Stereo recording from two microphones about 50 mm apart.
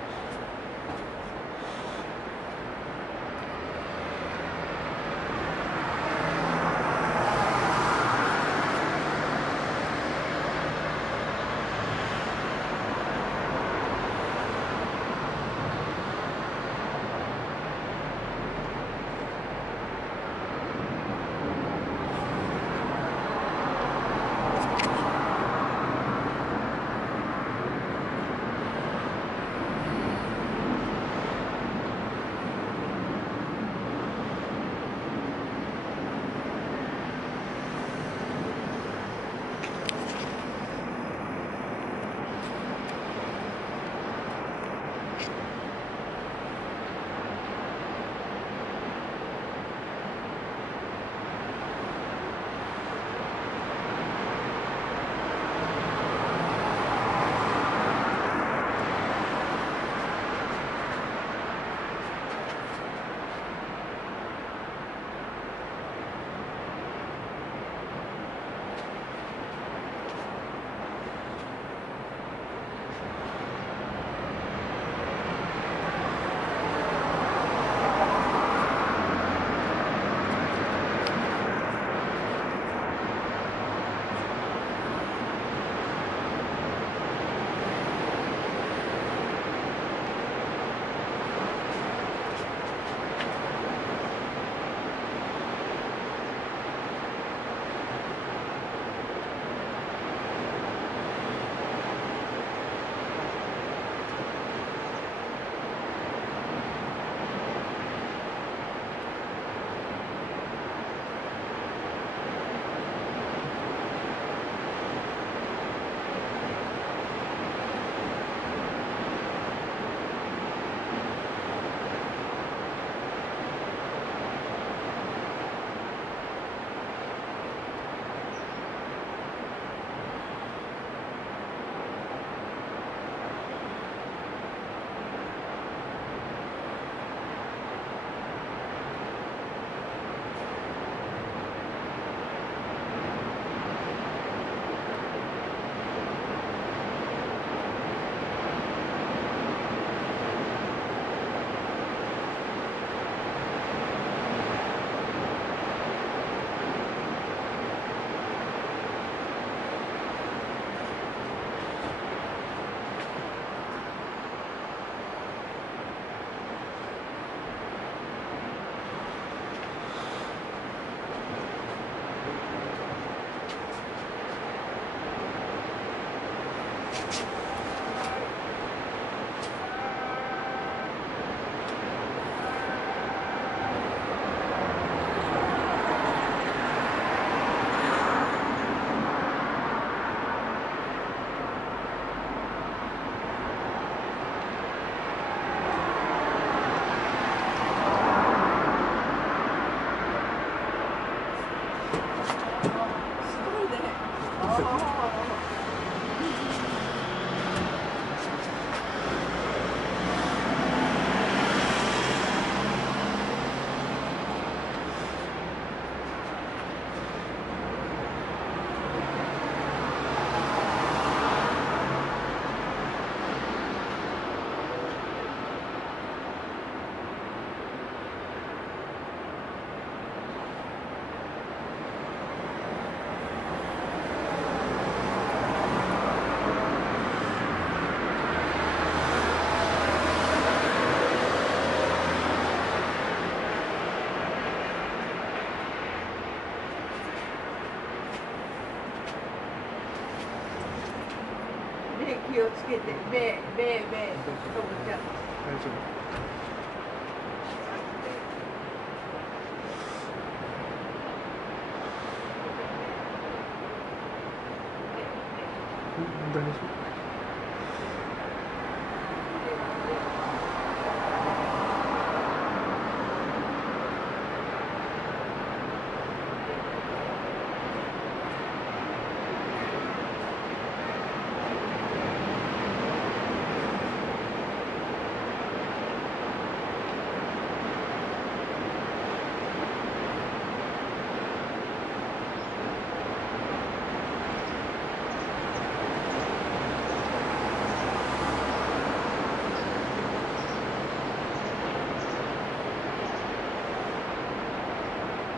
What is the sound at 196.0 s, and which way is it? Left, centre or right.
Vehicle, right.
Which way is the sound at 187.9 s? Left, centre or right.
Centre.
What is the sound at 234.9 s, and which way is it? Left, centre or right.
Vehicle, centre.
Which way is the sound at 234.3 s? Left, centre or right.
Right.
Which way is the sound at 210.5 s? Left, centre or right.
Centre.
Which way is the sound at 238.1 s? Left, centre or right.
Right.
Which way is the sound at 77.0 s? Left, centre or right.
Right.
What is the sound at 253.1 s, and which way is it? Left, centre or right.
Speech, centre.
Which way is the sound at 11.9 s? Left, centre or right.
Centre.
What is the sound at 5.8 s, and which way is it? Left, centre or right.
Vehicle, right.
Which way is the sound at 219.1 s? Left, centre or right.
Right.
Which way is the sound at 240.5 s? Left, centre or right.
Centre.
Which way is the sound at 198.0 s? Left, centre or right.
Centre.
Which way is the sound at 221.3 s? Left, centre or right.
Centre.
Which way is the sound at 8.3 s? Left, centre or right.
Centre.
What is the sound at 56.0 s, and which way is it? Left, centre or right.
Vehicle, right.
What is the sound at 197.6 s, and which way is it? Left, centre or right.
Rain, centre.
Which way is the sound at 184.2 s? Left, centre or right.
Right.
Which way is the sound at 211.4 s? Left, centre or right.
Centre.